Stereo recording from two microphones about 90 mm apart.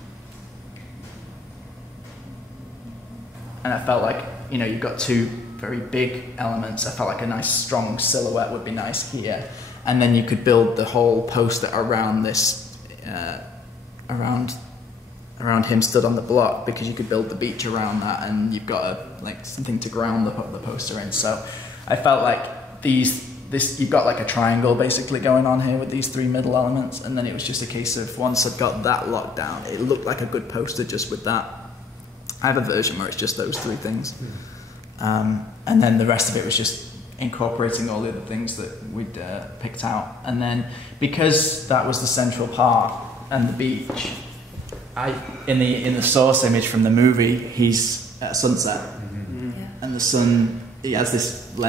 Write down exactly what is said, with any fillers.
And I felt like, you know, you've got two very big elements. I felt like a nice strong silhouette would be nice here. And then you could build the whole poster around this, uh, around around him stood on the block, because you could build the beach around that, and you've got a, like something to ground the, the poster in. So I felt like these, this, you've got like a triangle basically going on here with these three middle elements, and then it was just a case of once I'd got that locked down, it looked like a good poster just with that. I have a version where it's just those three things. Um, and then the rest of it was just incorporating all the other things that we'd uh, picked out. And then because that was the central part and the beach, I in the in the source image from the movie, he's at sunset, mm-hmm. yeah. and the sun, he has this lens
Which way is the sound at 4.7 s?
10° left (ahead or behind).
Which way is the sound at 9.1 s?
45° left (ahead or behind).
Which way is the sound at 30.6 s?
35° left (ahead or behind).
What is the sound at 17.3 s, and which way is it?
Speech, 40° left (ahead or behind).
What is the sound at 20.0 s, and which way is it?
Speech, 30° left (ahead or behind).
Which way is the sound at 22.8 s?
15° left (ahead or behind).